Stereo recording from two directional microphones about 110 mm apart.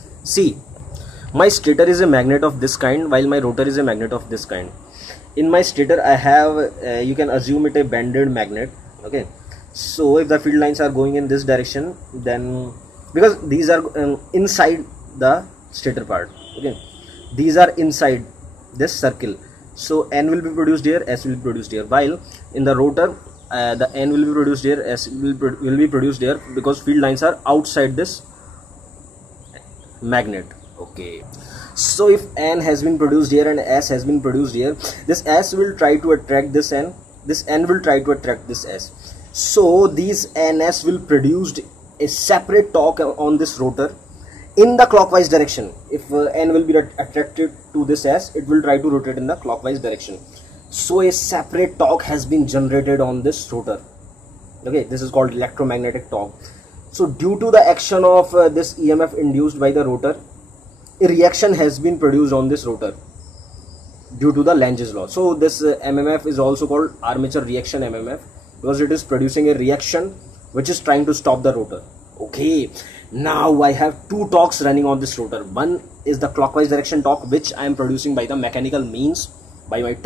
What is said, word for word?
See, my stator is a magnet of this kind while my rotor is a magnet of this kind. In my stator I have, uh, you can assume it a banded magnet. Okay, so if the field lines are going in this direction, then because these are um, inside the stator part, okay, these are inside this circle, so N will be produced here, S will be produced here, while in the rotor uh, the N will be produced here, S will, pro will be produced here, because field lines are outside this magnet. Okay, so if N has been produced here and S has been produced here, this S will try to attract this N, this N will try to attract this S, so these N S will produce a separate torque on this rotor in the clockwise direction. If uh, N will be attracted to this S, it will try to rotate in the clockwise direction, so a separate torque has been generated on this rotor. Okay, this is called electromagnetic torque. So due to the action of uh, this E M F induced by the rotor, a reaction has been produced on this rotor due to the Lange's law. So this uh, M M F is also called armature reaction M M F, because it is producing a reaction which is trying to stop the rotor. Okay, now I have two torques running on this rotor. One is the clockwise direction torque, which I am producing by the mechanical means, by my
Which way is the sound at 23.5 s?
10° right (ahead or behind).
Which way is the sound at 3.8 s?
15° right (ahead or behind).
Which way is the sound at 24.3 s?
25° right (ahead or behind).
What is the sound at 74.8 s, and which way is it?
Speech, 25° right (ahead or behind).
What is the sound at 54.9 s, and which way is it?
A man's voice, 45° right (ahead or behind).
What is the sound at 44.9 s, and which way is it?
Speech, 30° right (ahead or behind).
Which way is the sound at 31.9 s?
30° right (ahead or behind).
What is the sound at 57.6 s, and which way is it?
A man's voice, 40° right (ahead or behind).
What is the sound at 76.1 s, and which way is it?
A man's voice, 40° right (ahead or behind).